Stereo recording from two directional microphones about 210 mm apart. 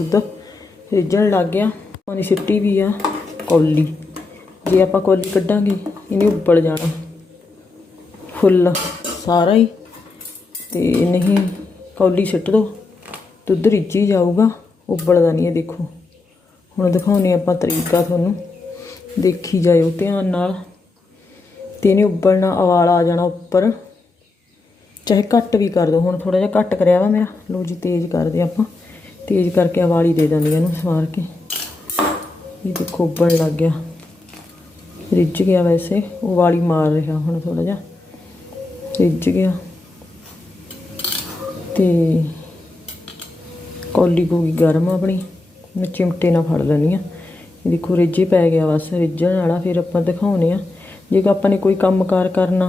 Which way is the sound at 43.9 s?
5° left (ahead or behind).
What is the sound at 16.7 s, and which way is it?
Speech, 15° left (ahead or behind).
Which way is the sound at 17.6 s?
15° left (ahead or behind).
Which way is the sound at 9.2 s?
20° left (ahead or behind).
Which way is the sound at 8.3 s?
10° left (ahead or behind).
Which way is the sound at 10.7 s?
15° left (ahead or behind).